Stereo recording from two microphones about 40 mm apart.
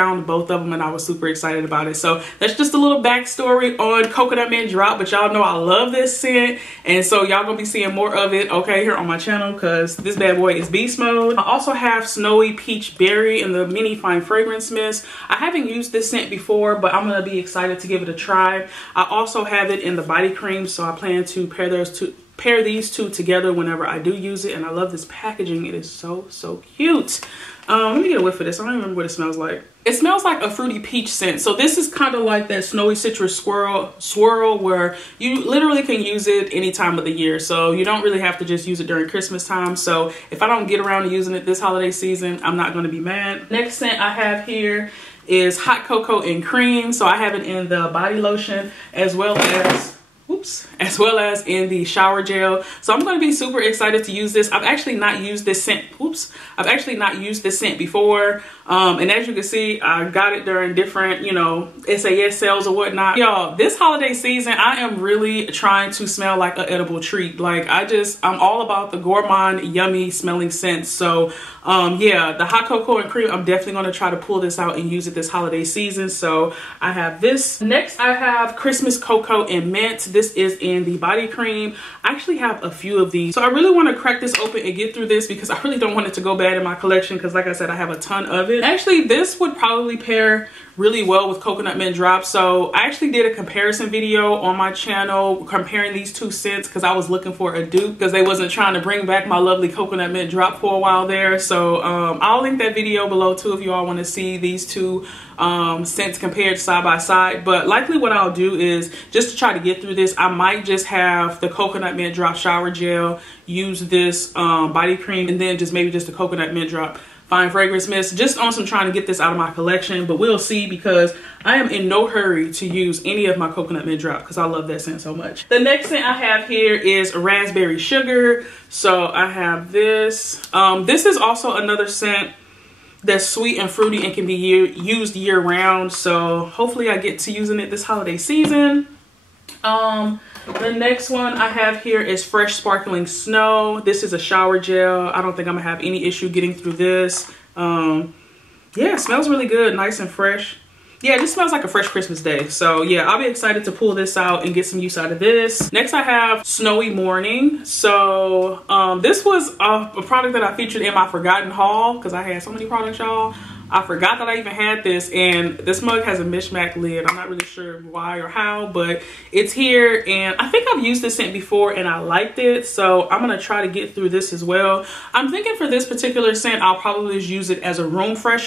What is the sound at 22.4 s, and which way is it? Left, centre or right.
Speech, centre.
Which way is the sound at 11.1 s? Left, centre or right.
Centre.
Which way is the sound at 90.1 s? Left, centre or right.
Centre.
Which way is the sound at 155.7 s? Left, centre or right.
Centre.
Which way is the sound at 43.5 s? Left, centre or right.
Centre.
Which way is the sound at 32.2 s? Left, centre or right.
Right.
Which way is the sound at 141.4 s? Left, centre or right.
Centre.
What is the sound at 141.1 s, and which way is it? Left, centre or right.
Speech, left.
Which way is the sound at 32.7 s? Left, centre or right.
Centre.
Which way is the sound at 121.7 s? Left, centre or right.
Centre.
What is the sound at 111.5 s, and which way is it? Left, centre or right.
Speech, centre.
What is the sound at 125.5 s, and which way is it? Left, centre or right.
Speech, centre.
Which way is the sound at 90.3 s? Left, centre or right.
Centre.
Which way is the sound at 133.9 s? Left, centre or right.
Centre.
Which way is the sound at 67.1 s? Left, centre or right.
Centre.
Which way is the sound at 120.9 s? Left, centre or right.
Right.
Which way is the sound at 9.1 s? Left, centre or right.
Centre.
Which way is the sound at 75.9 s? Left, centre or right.
Centre.